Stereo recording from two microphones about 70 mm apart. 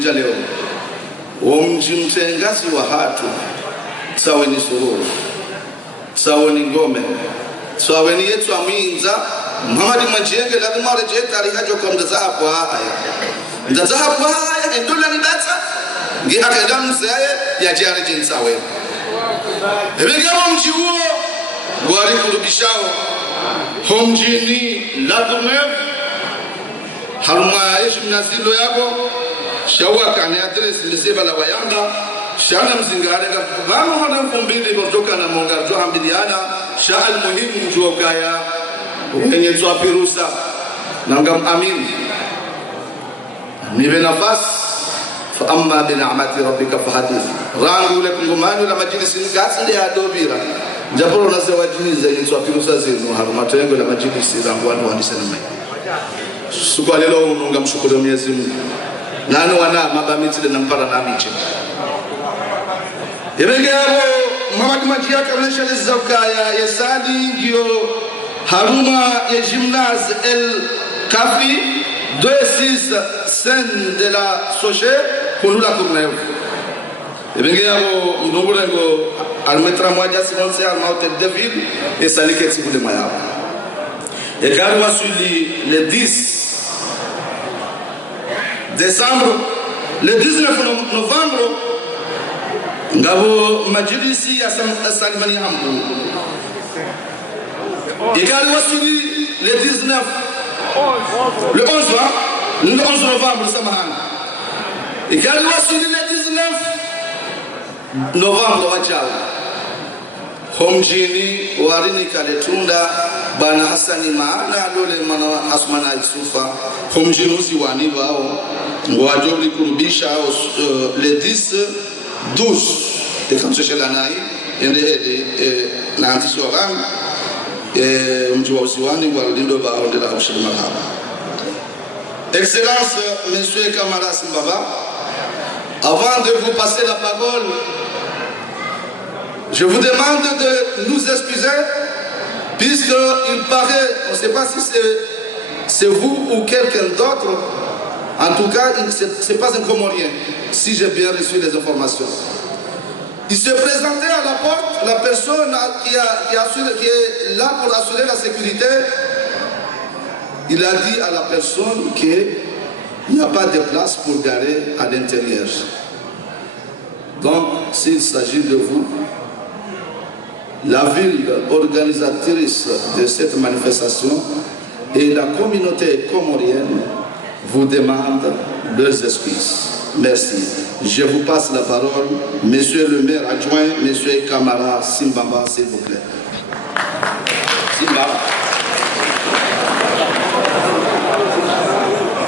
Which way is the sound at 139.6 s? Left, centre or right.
Left.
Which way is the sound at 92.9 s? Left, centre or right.
Left.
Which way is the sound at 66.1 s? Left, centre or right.
Centre.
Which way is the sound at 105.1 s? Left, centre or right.
Left.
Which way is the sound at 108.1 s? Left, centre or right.
Left.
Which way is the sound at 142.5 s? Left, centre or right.
Centre.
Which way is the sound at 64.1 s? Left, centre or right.
Left.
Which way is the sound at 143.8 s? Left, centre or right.
Right.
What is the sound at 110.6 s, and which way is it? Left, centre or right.
A man's voice, left.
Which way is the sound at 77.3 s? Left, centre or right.
Left.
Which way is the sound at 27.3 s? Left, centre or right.
Right.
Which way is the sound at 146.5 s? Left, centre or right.
Right.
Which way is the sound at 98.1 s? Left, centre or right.
Left.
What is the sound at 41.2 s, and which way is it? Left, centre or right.
A man's voice, right.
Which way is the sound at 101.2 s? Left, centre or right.
Left.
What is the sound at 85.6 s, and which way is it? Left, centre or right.
Speech, left.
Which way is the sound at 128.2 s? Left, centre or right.
Left.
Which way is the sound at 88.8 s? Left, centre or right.
Left.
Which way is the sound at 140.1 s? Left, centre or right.
Centre.